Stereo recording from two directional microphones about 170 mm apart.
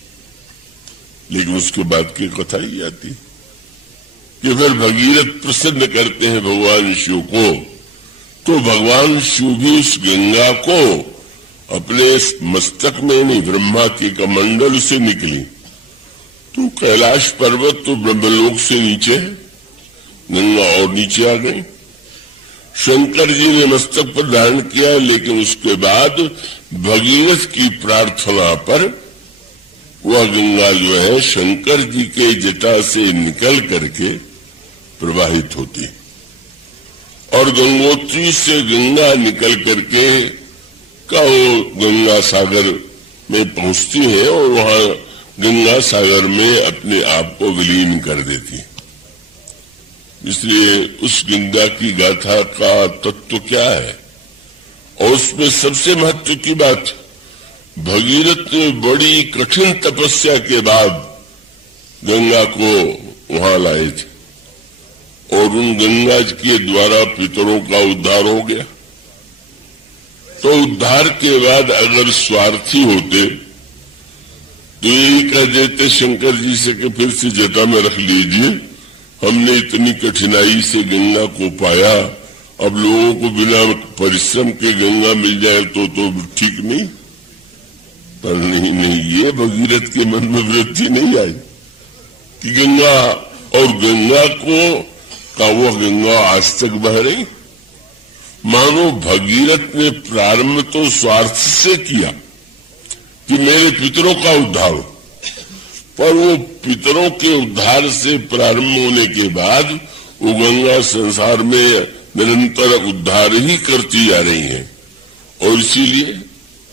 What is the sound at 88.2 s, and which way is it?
A man's voice, 35° left (ahead or behind).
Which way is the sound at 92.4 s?
35° left (ahead or behind).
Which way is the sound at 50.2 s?
35° left (ahead or behind).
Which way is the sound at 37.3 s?
35° left (ahead or behind).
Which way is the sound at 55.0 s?
35° left (ahead or behind).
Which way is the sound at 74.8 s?
35° left (ahead or behind).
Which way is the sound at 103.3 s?
35° left (ahead or behind).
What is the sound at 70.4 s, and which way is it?
A man's voice, 35° left (ahead or behind).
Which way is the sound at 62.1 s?
35° left (ahead or behind).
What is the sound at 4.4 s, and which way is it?
A man's voice, 30° left (ahead or behind).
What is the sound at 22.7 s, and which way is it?
A man's voice, 30° left (ahead or behind).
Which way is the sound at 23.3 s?
35° left (ahead or behind).